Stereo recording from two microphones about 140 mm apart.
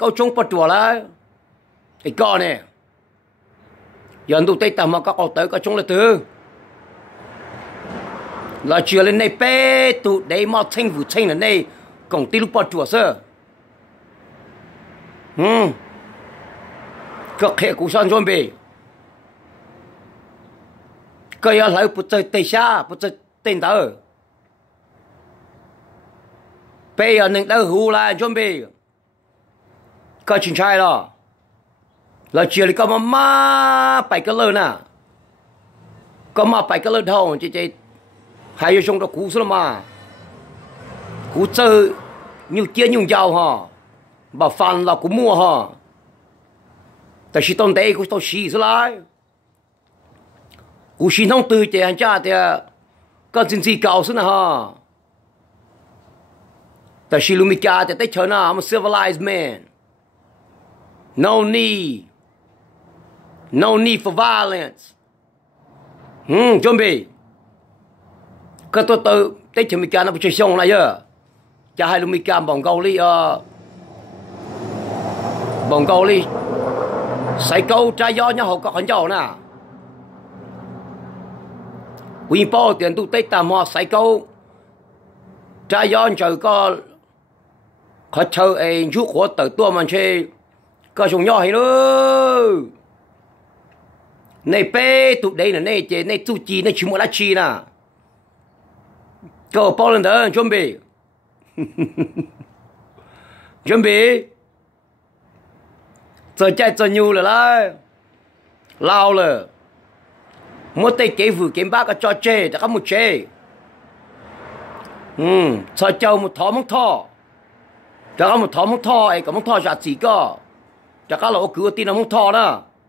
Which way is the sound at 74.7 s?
25° right (ahead or behind).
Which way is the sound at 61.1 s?
10° right (ahead or behind).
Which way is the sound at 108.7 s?
10° right (ahead or behind).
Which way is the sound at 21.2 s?
10° right (ahead or behind).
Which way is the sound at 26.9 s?
10° right (ahead or behind).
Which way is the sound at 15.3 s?
10° right (ahead or behind).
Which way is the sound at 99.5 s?
10° right (ahead or behind).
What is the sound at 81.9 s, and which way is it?
Speech, 10° right (ahead or behind).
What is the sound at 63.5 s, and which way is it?
Speech, 10° right (ahead or behind).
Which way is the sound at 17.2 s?
5° right (ahead or behind).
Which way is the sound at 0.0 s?
10° right (ahead or behind).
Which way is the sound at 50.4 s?
10° right (ahead or behind).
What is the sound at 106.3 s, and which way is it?
Speech, 10° right (ahead or behind).